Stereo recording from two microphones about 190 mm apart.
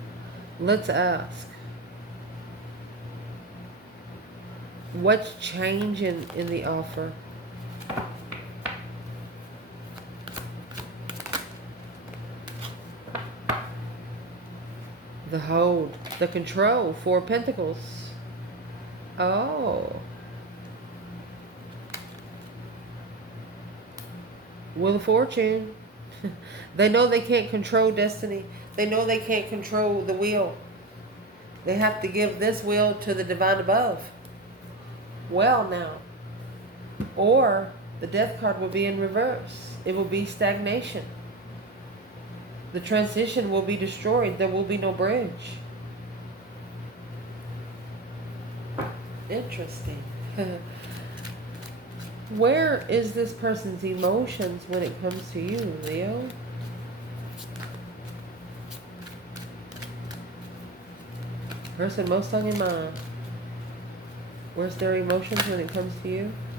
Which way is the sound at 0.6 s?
65° right (ahead or behind).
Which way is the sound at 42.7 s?
65° right (ahead or behind).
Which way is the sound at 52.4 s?
65° right (ahead or behind).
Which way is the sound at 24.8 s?
65° right (ahead or behind).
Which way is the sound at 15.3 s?
65° right (ahead or behind).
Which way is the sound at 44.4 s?
65° right (ahead or behind).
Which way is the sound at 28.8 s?
50° right (ahead or behind).